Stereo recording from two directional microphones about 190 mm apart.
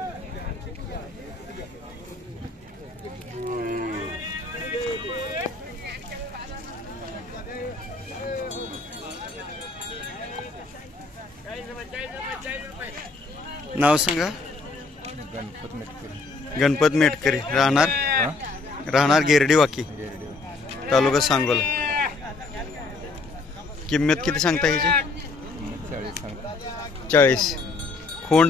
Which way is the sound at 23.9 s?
5° left (ahead or behind).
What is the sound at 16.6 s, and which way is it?
A man's voice, centre (ahead or behind).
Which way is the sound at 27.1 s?
10° left (ahead or behind).